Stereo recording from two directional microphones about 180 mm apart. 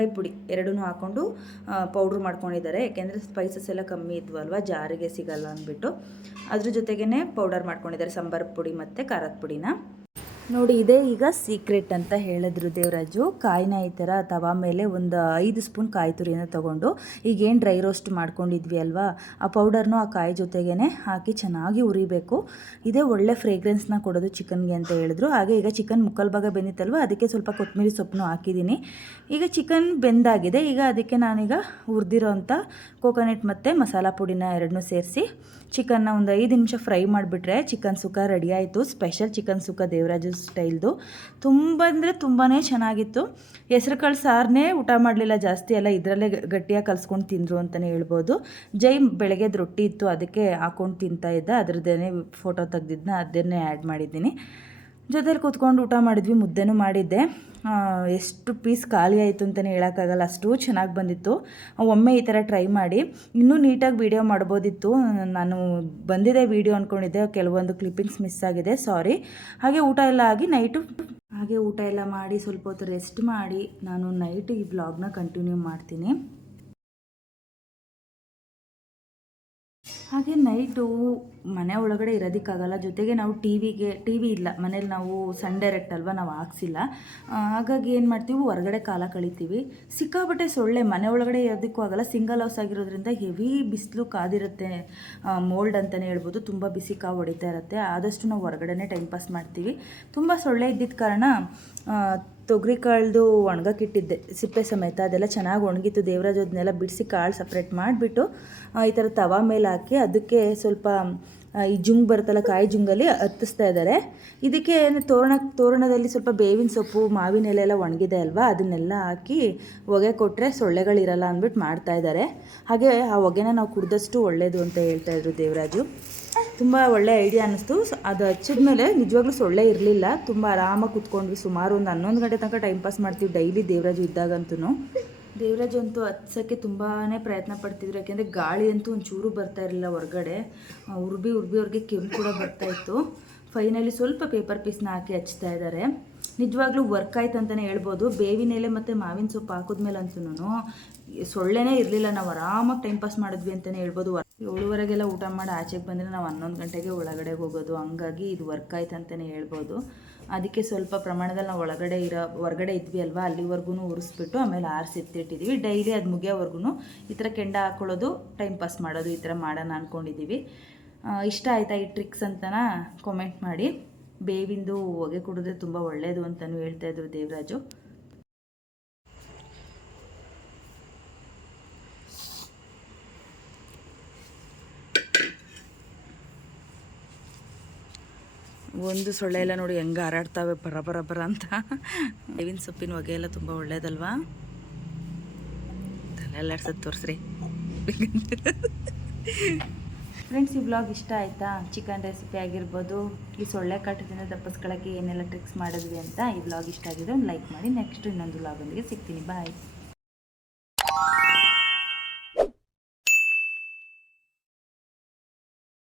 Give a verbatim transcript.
ಪುಡಿ ಎರಡೂ ಹಾಕ್ಕೊಂಡು ಪೌಡ್ರ್ ಮಾಡ್ಕೊಂಡಿದ್ದಾರೆ. ಯಾಕೆಂದರೆ ಸ್ಪೈಸಸ್ ಎಲ್ಲ ಕಮ್ಮಿ ಇದ್ವು ಅಲ್ವಾ, ಜಾರಿಗೆ ಸಿಗಲ್ಲ ಅಂದ್ಬಿಟ್ಟು ಅದ್ರ ಜೊತೆಗೇ ಪೌಡರ್ ಮಾಡ್ಕೊಂಡಿದ್ದಾರೆ, ಸಾಂಬಾರು ಪುಡಿ ಮತ್ತು ಖಾರದ ಪುಡಿನ. ನೋಡಿ, ಇದೇ ಈಗ ಸೀಕ್ರೆಟ್ ಅಂತ ಹೇಳಿದ್ರು ದೇವರಾಜು. ಕಾಯಿನ ಈ ಥರ ತವಾ ಮೇಲೆ ಒಂದು ಐದು ಸ್ಪೂನ್ ಕಾಯಿ ತುರಿನ ತೊಗೊಂಡು ಈಗೇನು ಡ್ರೈ ರೋಸ್ಟ್ ಮಾಡ್ಕೊಂಡಿದ್ವಿ ಅಲ್ವಾ, ಆ ಪೌಡರ್ನು ಆ ಕಾಯಿ ಜೊತೆಗೇ ಹಾಕಿ ಚೆನ್ನಾಗಿ ಉರಿಬೇಕು. ಇದೇ ಒಳ್ಳೆ ಫ್ರೇಗ್ರೆನ್ಸ್ನ ಕೊಡೋದು ಚಿಕನ್ಗೆ ಅಂತ ಹೇಳಿದ್ರು. ಹಾಗೆ ಈಗ ಚಿಕನ್ ಮುಕ್ಕಾಲು ಭಾಗ ಬೆಂದಿತ್ತಲ್ವ, ಅದಕ್ಕೆ ಸ್ವಲ್ಪ ಕೊತ್ತಂಬರಿ ಸೊಪ್ಪನ್ನು ಹಾಕಿದ್ದೀನಿ. ಈಗ ಚಿಕನ್ ಬೆಂದಾಗಿದೆ. ಈಗ ಅದಕ್ಕೆ ನಾನೀಗ ಹುರಿದಿರೋ ಅಂಥ ಕೋಕೋನಟ್ ಮತ್ತು ಮಸಾಲ ಪುಡಿನ ಎರಡನ್ನೂ ಸೇರಿಸಿ ಚಿಕನ್ನ ಒಂದು ಐದು ನಿಮಿಷ ಫ್ರೈ ಮಾಡಿಬಿಟ್ರೆ ಚಿಕನ್ ಸುಕ್ಕ ರೆಡಿ ಆಯಿತು. ಸ್ಪೆಷಲ್ ಚಿಕನ್ ಸುಕ್ಕ ದೇವರಾಜು ಸ್ಟೈಲ್ದು. ತುಂಬ ಅಂದರೆ ತುಂಬಾ ಚೆನ್ನಾಗಿತ್ತು. ಹೆಸರು ಕಾಳು ಸಾರನ್ನೇ ಊಟ ಮಾಡಲಿಲ್ಲ ಜಾಸ್ತಿ, ಎಲ್ಲ ಇದರಲ್ಲೇ ಗಟ್ಟಿಯಾಗಿ ಕಲಿಸ್ಕೊಂಡು ತಿಂದರು ಅಂತಲೇ ಹೇಳ್ಬೋದು. ಜೈ ಬೆಳಗ್ಗೆದು ರೊಟ್ಟಿ ಇತ್ತು, ಅದಕ್ಕೆ ಹಾಕ್ಕೊಂಡು ತಿಂತಾಯಿದ್ದ, ಅದರದ್ದೇ ಫೋಟೋ ತೆಗ್ದಿದ್ದನ್ನ ಅದನ್ನೇ ಆ್ಯಡ್ ಮಾಡಿದ್ದೀನಿ. ಜೊತೆಲಿ ಕೂತ್ಕೊಂಡು ಊಟ ಮಾಡಿದ್ವಿ, ಮುದ್ದೆನೂ ಮಾಡಿದ್ದೆ. ಎಷ್ಟು ಪೀಸ್ ಖಾಲಿ ಆಯಿತು ಅಂತಲೇ ಹೇಳೋಕ್ಕಾಗಲ್ಲ, ಅಷ್ಟು ಚೆನ್ನಾಗಿ ಬಂದಿತ್ತು. ಒಮ್ಮೆ ಈ ಥರ ಟ್ರೈ ಮಾಡಿ. ಇನ್ನೂ ನೀಟಾಗಿ ವೀಡಿಯೋ ಮಾಡ್ಬೋದಿತ್ತು. ನಾನು ಬಂದಿದೆ ವೀಡಿಯೋ ಅಂದ್ಕೊಂಡಿದ್ದೆ, ಕೆಲವೊಂದು ಕ್ಲಿಪ್ಪಿಂಗ್ಸ್ ಮಿಸ್ ಆಗಿದೆ, ಸಾರಿ. ಹಾಗೆ ಊಟ ಎಲ್ಲ ಆಗಿ ನೈಟು ಹಾಗೆ ಊಟ ಎಲ್ಲ ಮಾಡಿ ಸ್ವಲ್ಪ ಹೊತ್ತು ರೆಸ್ಟ್ ಮಾಡಿ ನಾನು ನೈಟ್ ಈ ವ್ಲಾಗ್ನ ಕಂಟಿನ್ಯೂ ಮಾಡ್ತೀನಿ. ಹಾಗೆ ನೈಟು ಮನೆ ಒಳಗಡೆ ಇರೋದಕ್ಕಾಗಲ್ಲ, ಜೊತೆಗೆ ನಾವು ಟಿ ವಿಗೆ ಟಿ ವಿ ಇಲ್ಲ ಮನೇಲಿ, ನಾವು ಸನ್ ಡೈರೆಕ್ಟ್ ಅಲ್ವಾ, ನಾವು ಹಾಕ್ಸಿಲ್ಲ. ಹಾಗಾಗಿ ಏನು ಮಾಡ್ತೀವಿ, ಹೊರಗಡೆ ಕಾಲ ಕಳಿತೀವಿ. ಸಿಕ್ಕಾಬಟ್ಟೆ ಸೊಳ್ಳೆ, ಮನೆ ಒಳಗಡೆ ಇರೋದಕ್ಕೂ ಆಗಲ್ಲ. ಸಿಂಗಲ್ ಹೌಸ್ ಆಗಿರೋದ್ರಿಂದ ಹೆವಿ ಬಿಸಿಲು ಕಾದಿರುತ್ತೆ, ಮೋಲ್ಡ್ ಅಂತಲೇ ಹೇಳ್ಬೋದು. ತುಂಬ ಬಿಸಿ ಕಾವು ಹೊಡಿತಾ ಇರುತ್ತೆ. ಆದಷ್ಟು ನಾವು ಹೊರಗಡೆನೇ ಟೈಮ್ ಪಾಸ್ ಮಾಡ್ತೀವಿ. ತುಂಬ ಸೊಳ್ಳೆ ಇದ್ದಿದ್ದ ಕಾರಣ ತೊಗರಿ ಕಾಳ್ದು ಒಣಗಕ್ಕಿಟ್ಟಿದ್ದೆ ಸಿಪ್ಪೆ ಸಮೇತ, ಅದೆಲ್ಲ ಚೆನ್ನಾಗಿ ಒಣಗಿತ್ತು. ದೇವರಾಜ್ ಅದನ್ನೆಲ್ಲ ಬಿಡಿಸಿ ಕಾಳು ಸಪ್ರೇಟ್ ಮಾಡಿಬಿಟ್ಟು ಈ ಥರ ತವಾ ಮೇಲೆ ಹಾಕಿ ಅದಕ್ಕೆ ಸ್ವಲ್ಪ ಈ ಜುಂಗ್ ಬರುತ್ತಲ್ಲ, ಕಾಯಿ ಜುಂಗಲ್ಲಿ ಹತ್ತಿಸ್ತಾ ಇದ್ದಾರೆ. ಇದಕ್ಕೆ ತೋರಣ ತೋರಣದಲ್ಲಿ ಸ್ವಲ್ಪ ಬೇವಿನ ಸೊಪ್ಪು, ಮಾವಿನ ಎಲೆ ಎಲ್ಲ ಒಣಗಿದೆ ಅಲ್ವಾ, ಅದನ್ನೆಲ್ಲ ಹಾಕಿ ಹೊಗೆ ಕೊಟ್ಟರೆ ಸೊಳ್ಳೆಗಳಿರಲ್ಲ ಅಂದ್ಬಿಟ್ಟು ಮಾಡ್ತಾಯಿದ್ದಾರೆ. ಹಾಗೆ ಆ ಹೊಗೆನ ನಾವು ಕುಡಿದಷ್ಟು ಒಳ್ಳೆಯದು ಅಂತ ಹೇಳ್ತಾಯಿದ್ರು ದೇವರಾಜು. ತುಂಬ ಒಳ್ಳೆ ಐಡಿಯಾ ಅನ್ನಿಸ್ತು. ಅದು ಹಚ್ಚಿದ ಮೇಲೆ ನಿಜವಾಗ್ಲೂ ಸೊಳ್ಳೆ ಇರಲಿಲ್ಲ, ತುಂಬ ಆರಾಮಾಗಿ ಕೂತ್ಕೊಂಡ್ವಿ. ಸುಮಾರು ಒಂದು ಹನ್ನೊಂದು ಗಂಟೆ ತನಕ ಟೈಮ್ ಪಾಸ್ ಮಾಡ್ತೀವಿ ಡೈಲಿ ದೇವರಾಜು ಇದ್ದಾಗಂತೂ. ದೇವರಾಜು ಅಂತೂ ಹತ್ಸೋಕ್ಕೆ ತುಂಬಾ ಪ್ರಯತ್ನ ಪಡ್ತಿದ್ರು, ಯಾಕೆಂದರೆ ಗಾಳಿ ಅಂತೂ ಒಂಚೂರು ಬರ್ತಾ ಇರಲಿಲ್ಲ ಹೊರಗಡೆ. ಉರ್ಬಿ ಉರ್ಬಿ ಅವ್ರಿಗೆ ಕೆಮ್ಮು ಕೂಡ ಬರ್ತಾಯಿತ್ತು. ಫೈನಲಿ ಸ್ವಲ್ಪ ಪೇಪರ್ ಪೀಸ್ನ ಹಾಕಿ ಹಚ್ತಾ ಇದ್ದಾರೆ. ನಿಜವಾಗ್ಲೂ ವರ್ಕ್ ಆಯ್ತು ಅಂತಲೇ ಹೇಳ್ಬೋದು. ಬೇವಿನ ಎಲೆ ಮತ್ತು ಮಾವಿನ ಸೊಪ್ಪು ಹಾಕಿದ್ಮೇಲೆ ಅಂತೂ ಸೊಳ್ಳೆನೇ ಇರಲಿಲ್ಲ, ನಾವು ಆರಾಮಾಗಿ ಟೈಮ್ ಪಾಸ್ ಮಾಡಿದ್ವಿ ಅಂತಲೇ ಹೇಳ್ಬೋದು. ಏಳುವರೆಗೆಲ್ಲ ಊಟ ಮಾಡಿ ಆಚೆಗೆ ಬಂದರೆ ನಾವು ಹನ್ನೊಂದು ಗಂಟೆಗೆ ಒಳಗಡೆ ಹೋಗೋದು, ಹಂಗಾಗಿ ಇದು ವರ್ಕ್ ಆಯ್ತು ಅಂತಲೇ ಹೇಳ್ಬೋದು. ಅದಕ್ಕೆ ಸ್ವಲ್ಪ ಪ್ರಮಾಣದಲ್ಲಿ ನಾವು ಒಳಗಡೆ ಇರೋ ಹೊರಗಡೆ ಇದ್ವಿ ಅಲ್ವಾ, ಅಲ್ಲಿವರೆಗೂ ಉರಿಸ್ಬಿಟ್ಟು ಆಮೇಲೆ ಆರಿಸಿಟ್ಟಿದ್ದೀವಿ. ಡೈಲಿ ಅದು ಮುಗಿಯೋವರೆಗೂ ಈ ಥರ ಕೆಂಡ ಹಾಕ್ಕೊಳ್ಳೋದು, ಟೈಮ್ ಪಾಸ್ ಮಾಡೋದು, ಈ ಥರ ಮಾಡೋಣ ಅಂದ್ಕೊಂಡಿದ್ದೀವಿ. ಇಷ್ಟ ಆಯಿತಾ ಈ ಟ್ರಿಕ್ಸ್ ಅಂತನಾ ಕಾಮೆಂಟ್ ಮಾಡಿ. ಬೇವಿಂದು ಹೊಗೆ ಕುಡಿದ್ರೆ ತುಂಬ ಒಳ್ಳೆಯದು ಅಂತಲೂ ಹೇಳ್ತಾಯಿದ್ರು ದೇವರಾಜು. ಒಂದು ಸೊಳ್ಳೆ ಎಲ್ಲ ನೋಡಿ ಹೆಂಗೆ ಹಾರಾಡ್ತಾವೆ ಬರ ಬರ ಬರ ಅಂತ. ಬೇವಿನ ಸೊಪ್ಪಿನ ಹೊಗೆ ಎಲ್ಲ ತುಂಬ ಒಳ್ಳೇದಲ್ವಾ. ತಲೆಲ್ಲಾಡ್ಸೋದು ತೋರಿಸ್ರಿ ಫ್ರೆಂಡ್ಸ್. ಈ ವ್ಲಾಗ್ ಇಷ್ಟ ಆಯಿತಾ? ಚಿಕನ್ ರೆಸಿಪಿ ಆಗಿರ್ಬೋದು, ಈ ಸೊಳ್ಳೆ ಕಾಟದಿಂದ ತಪ್ಪಿಸ್ಕೊಳ್ಳೋಕ್ಕೆ ಏನೆಲ್ಲ ಟ್ರಿಕ್ಸ್ ಮಾಡಿದ್ವಿ ಅಂತ. ಈ ವ್ಲಾಗ್ ಇಷ್ಟ ಆಗಿದ್ರೆ ಒಂದು ಲೈಕ್ ಮಾಡಿ. ನೆಕ್ಸ್ಟ್ ಇನ್ನೊಂದು ವ್ಲಾಗೊಂದಿಗೆ ಸಿಗ್ತೀನಿ. ಬಾಯ್.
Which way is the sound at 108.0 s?
15° right (ahead or behind).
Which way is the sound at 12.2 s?
20° right (ahead or behind).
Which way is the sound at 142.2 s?
20° left (ahead or behind).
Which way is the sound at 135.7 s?
5° right (ahead or behind).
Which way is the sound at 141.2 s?
10° right (ahead or behind).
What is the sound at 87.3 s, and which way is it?
A woman's voice, 10° right (ahead or behind).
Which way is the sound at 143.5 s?
5° right (ahead or behind).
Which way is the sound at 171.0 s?
Centre (ahead or behind).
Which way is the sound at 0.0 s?
Centre (ahead or behind).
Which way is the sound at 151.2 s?
10° right (ahead or behind).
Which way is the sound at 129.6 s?
20° right (ahead or behind).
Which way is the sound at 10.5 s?
20° right (ahead or behind).